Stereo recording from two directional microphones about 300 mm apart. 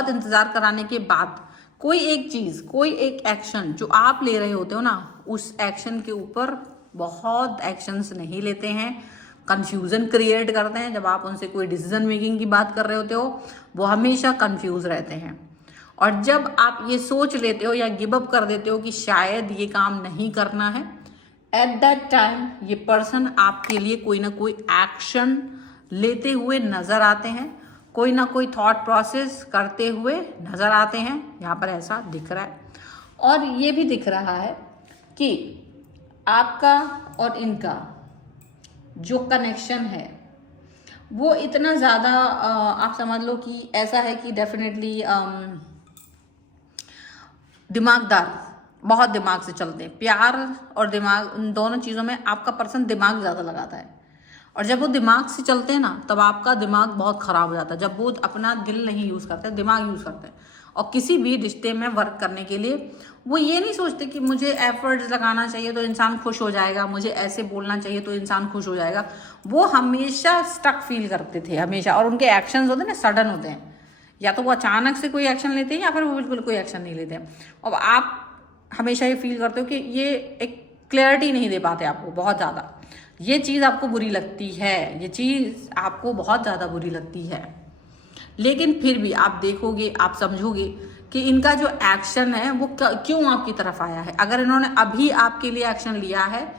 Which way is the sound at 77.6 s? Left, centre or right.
Centre.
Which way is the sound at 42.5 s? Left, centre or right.
Left.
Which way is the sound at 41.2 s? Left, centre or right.
Left.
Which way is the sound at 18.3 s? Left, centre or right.
Centre.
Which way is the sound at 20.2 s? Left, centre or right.
Centre.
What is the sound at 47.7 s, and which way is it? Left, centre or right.
A woman's voice, centre.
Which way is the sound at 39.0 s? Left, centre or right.
Left.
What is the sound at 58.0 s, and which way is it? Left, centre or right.
A woman's voice, left.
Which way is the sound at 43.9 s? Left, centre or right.
Left.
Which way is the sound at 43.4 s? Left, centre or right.
Left.